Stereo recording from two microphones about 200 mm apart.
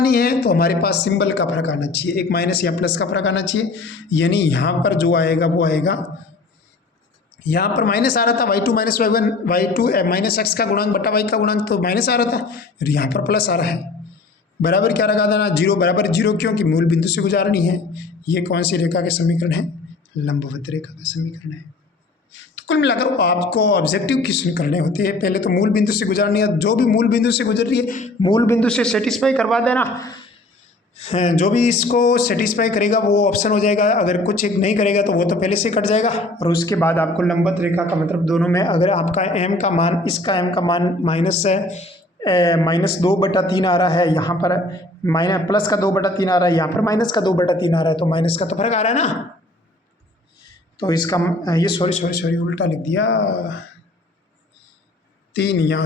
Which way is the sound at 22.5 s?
65° left (ahead or behind).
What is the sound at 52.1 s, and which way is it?
Speech, 60° left (ahead or behind).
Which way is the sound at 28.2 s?
20° left (ahead or behind).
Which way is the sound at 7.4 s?
50° left (ahead or behind).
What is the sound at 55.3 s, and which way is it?
Speech, 60° left (ahead or behind).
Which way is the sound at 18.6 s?
55° left (ahead or behind).